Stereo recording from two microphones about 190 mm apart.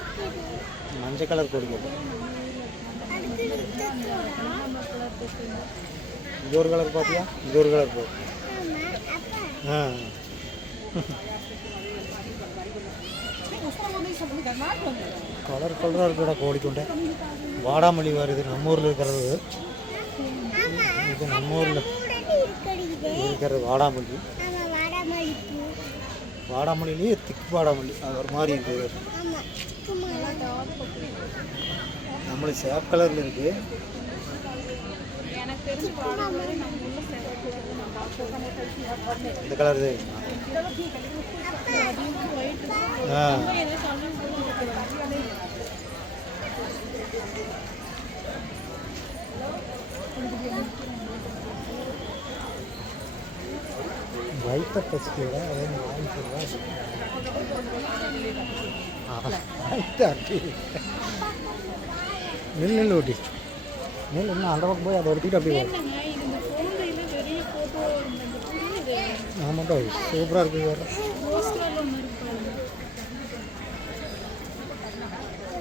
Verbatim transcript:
మంచి కలర్ కోడిగుడ్డు. जोर कलर पातिया जोर कलर को हाँ कलर कलर कूड़ा कोडिकुंटे वाडामल्ली वारुदु नम्मूर्ल इरुक्किरदु इदु नम्मूर्ल इरुक्किरदु वाडामल्ली वाडामल्लिले थिक वाडामल्ली அது ஒரு மாதிரி இருக்கு நம்ம சேப் கலர்ல இருக்கு எனக்கு தெரிஞ்சு வாடாமல்லி நம்ம உள்ள சேப் கலர்ல நம்ம பாக்கறோம் இந்த கலர் இது हां वाइट टच केड़ा अरे नाम करवा हां वाइट निल निल ओटी निल ना अंदर போய் அத ஒட்டிட்டு அப்படியே வா இந்த ஃபோன்ல இல்ல பெரிய போட்டோ இந்த புரியுது ஆமா டா சூப்பரா இருக்கு வேற போஸ்டர்ல மாதிரி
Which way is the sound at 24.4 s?
40° left (ahead or behind).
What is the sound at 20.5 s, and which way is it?
Children playing, 35° left (ahead or behind).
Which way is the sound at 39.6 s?
Centre (ahead or behind).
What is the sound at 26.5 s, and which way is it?
Speech, 5° right (ahead or behind).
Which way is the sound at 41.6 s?
40° left (ahead or behind).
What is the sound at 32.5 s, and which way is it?
Speech, 5° right (ahead or behind).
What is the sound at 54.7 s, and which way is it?
Speech, 15° left (ahead or behind).